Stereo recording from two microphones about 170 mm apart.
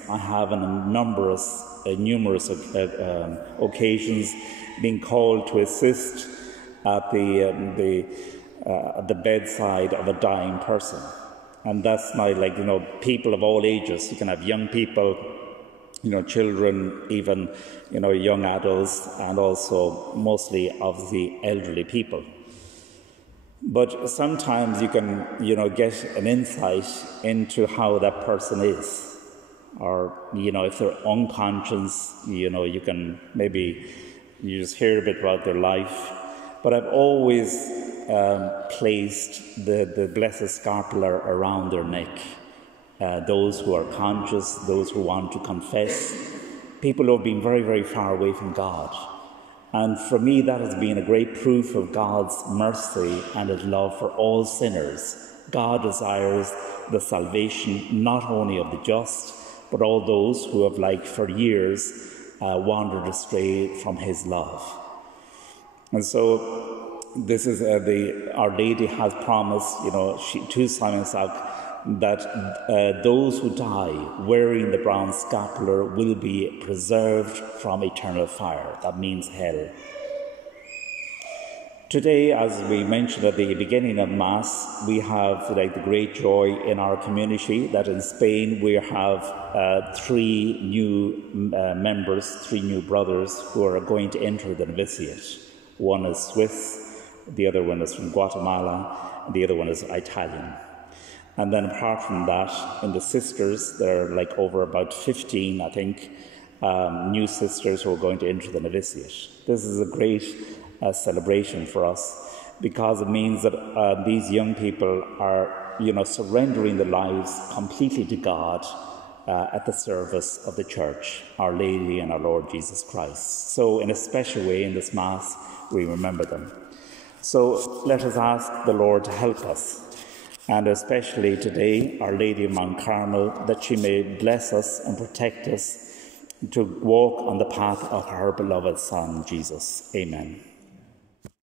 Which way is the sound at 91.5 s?
40° right (ahead or behind).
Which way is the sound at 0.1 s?
35° right (ahead or behind).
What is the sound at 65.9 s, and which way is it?
A man's voice, 40° right (ahead or behind).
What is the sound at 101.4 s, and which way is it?
A man's voice, 45° right (ahead or behind).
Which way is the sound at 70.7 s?
40° right (ahead or behind).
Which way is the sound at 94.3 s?
35° right (ahead or behind).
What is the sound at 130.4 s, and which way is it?
A man's voice, 45° right (ahead or behind).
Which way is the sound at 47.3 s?
40° right (ahead or behind).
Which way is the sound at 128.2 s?
50° right (ahead or behind).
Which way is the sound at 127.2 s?
35° right (ahead or behind).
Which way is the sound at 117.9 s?
40° right (ahead or behind).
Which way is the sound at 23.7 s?
40° right (ahead or behind).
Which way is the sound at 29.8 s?
50° right (ahead or behind).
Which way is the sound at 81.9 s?
40° right (ahead or behind).